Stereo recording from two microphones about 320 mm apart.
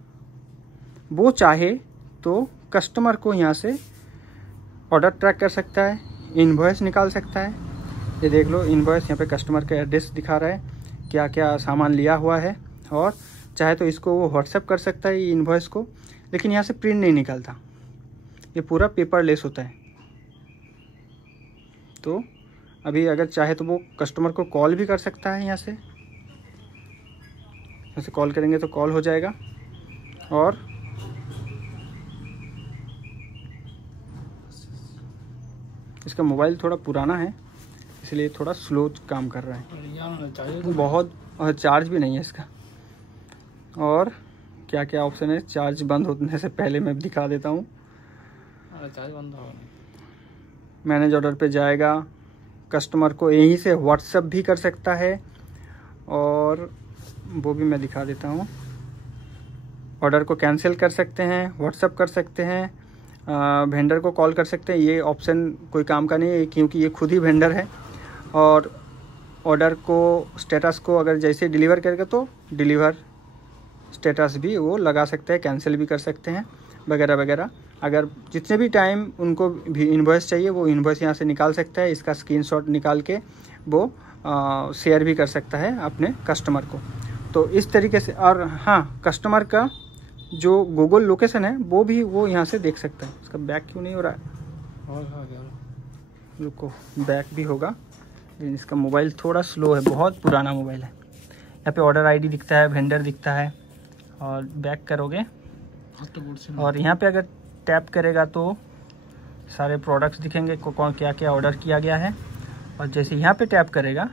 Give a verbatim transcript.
वो चाहे तो कस्टमर को यहाँ से ऑर्डर ट्रैक कर सकता है, इनवॉइस निकाल सकता है। ये देख लो इनवॉइस, यहाँ पे कस्टमर का एड्रेस दिखा रहा है, क्या क्या सामान लिया हुआ है, और चाहे तो इसको वो व्हाट्सएप कर सकता है ये इनवॉइस को, लेकिन यहाँ से प्रिंट नहीं निकलता, ये पूरा पेपरलेस होता है। तो अभी अगर चाहे तो वो कस्टमर को कॉल भी कर सकता है, यहाँ से यहाँ से कॉल करेंगे तो कॉल हो जाएगा। और इसका मोबाइल थोड़ा पुराना है इसलिए थोड़ा स्लो काम कर रहा है, बहुत और चार्ज भी नहीं है इसका। और क्या क्या ऑप्शन है, चार्ज बंद होने से पहले मैं दिखा देता हूँ। चार्ज बंद हो, मैनेज ऑर्डर पे जाएगा, कस्टमर को यहीं से व्हाट्सएप भी कर सकता है, और वो भी मैं दिखा देता हूँ। ऑर्डर को कैंसिल कर सकते हैं, व्हाट्सएप कर सकते हैं, वेंडर को कॉल कर सकते हैं। ये ऑप्शन कोई काम का नहीं है क्योंकि ये खुद ही वेंडर है। और ऑर्डर को स्टेटस को अगर जैसे डिलीवर करेगा तो डिलीवर स्टेटस भी वो लगा सकते हैं, कैंसिल भी कर सकते हैं वगैरह वगैरह। अगर जितने भी टाइम उनको भी इनवॉइस चाहिए वो इनवॉइस यहाँ से निकाल सकता है, इसका स्क्रीनशॉट निकाल के वो आ, शेयर भी कर सकता है अपने कस्टमर को। तो इस तरीके से। और हाँ, कस्टमर का जो गूगल लोकेशन है वो भी वो यहाँ से देख सकता है। इसका बैक क्यों नहीं हो रहा है, और रुको बैक भी होगा, लेकिन इसका मोबाइल थोड़ा स्लो है, बहुत पुराना मोबाइल है। यहाँ पे ऑर्डर आईडी दिखता है, वेंडर दिखता है, और बैक करोगे और यहाँ पे अगर टैप करेगा तो सारे प्रोडक्ट्स दिखेंगे, कौन क्या क्या ऑर्डर किया गया है। और जैसे यहाँ पे टैप करेगा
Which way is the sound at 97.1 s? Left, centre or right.
Centre.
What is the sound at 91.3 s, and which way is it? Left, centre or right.
Speech, centre.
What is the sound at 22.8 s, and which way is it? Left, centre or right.
Speech, centre.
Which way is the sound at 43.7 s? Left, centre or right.
Centre.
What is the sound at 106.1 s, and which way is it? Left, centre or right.
Speech, centre.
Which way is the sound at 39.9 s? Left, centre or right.
Centre.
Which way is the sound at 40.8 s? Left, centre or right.
Centre.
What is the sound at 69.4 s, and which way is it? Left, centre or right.
Speech, centre.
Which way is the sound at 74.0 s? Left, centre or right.
Centre.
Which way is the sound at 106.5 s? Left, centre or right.
Centre.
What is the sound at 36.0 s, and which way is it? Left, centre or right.
Speech, centre.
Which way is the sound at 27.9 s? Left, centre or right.
Centre.